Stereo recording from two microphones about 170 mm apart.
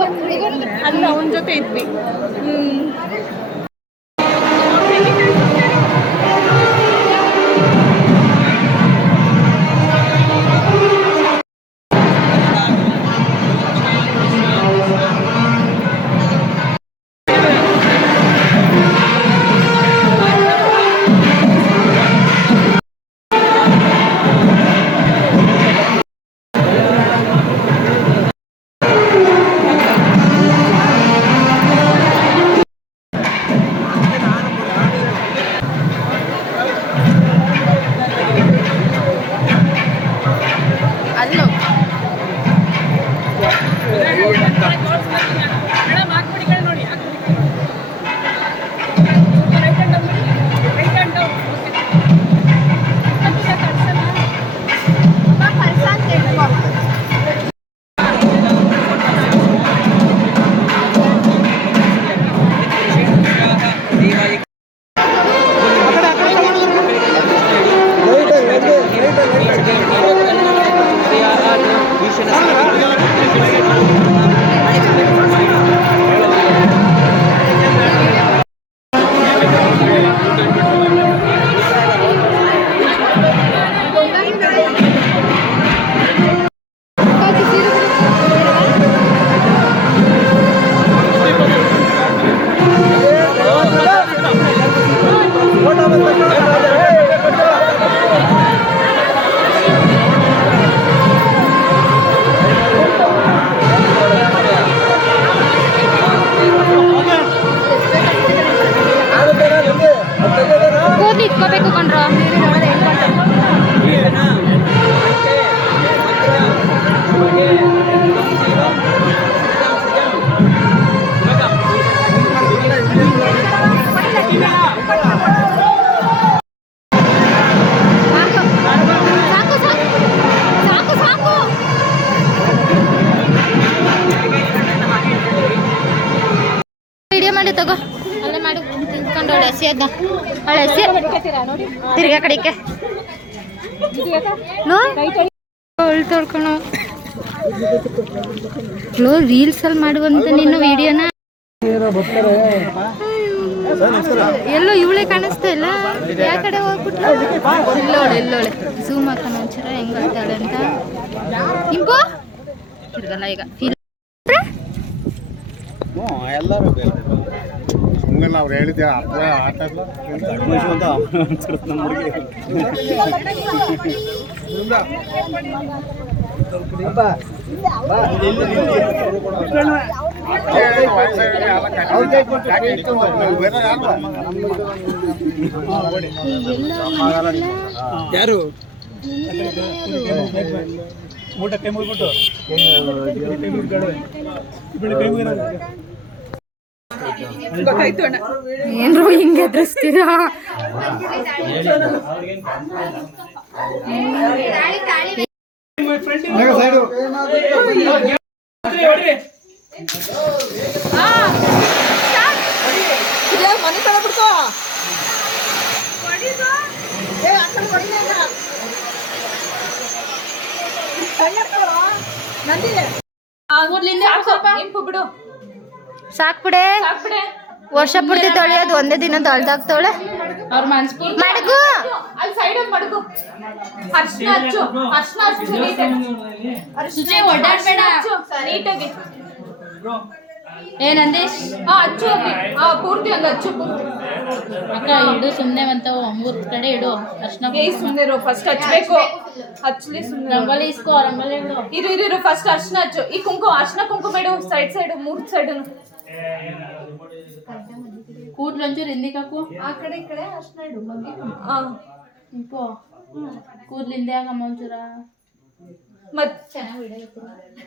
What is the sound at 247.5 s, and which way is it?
A woman's voice, 35° right (ahead or behind).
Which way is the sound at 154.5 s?
5° left (ahead or behind).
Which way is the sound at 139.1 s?
30° right (ahead or behind).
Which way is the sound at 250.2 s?
60° left (ahead or behind).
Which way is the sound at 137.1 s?
20° right (ahead or behind).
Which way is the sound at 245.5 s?
60° left (ahead or behind).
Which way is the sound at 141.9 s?
5° right (ahead or behind).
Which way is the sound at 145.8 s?
5° right (ahead or behind).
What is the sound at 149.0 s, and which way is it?
Speech, 25° right (ahead or behind).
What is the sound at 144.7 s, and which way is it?
Speech, 10° right (ahead or behind).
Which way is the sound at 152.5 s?
5° right (ahead or behind).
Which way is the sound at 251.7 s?
35° right (ahead or behind).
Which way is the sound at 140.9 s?
40° left (ahead or behind).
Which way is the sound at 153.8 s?
50° left (ahead or behind).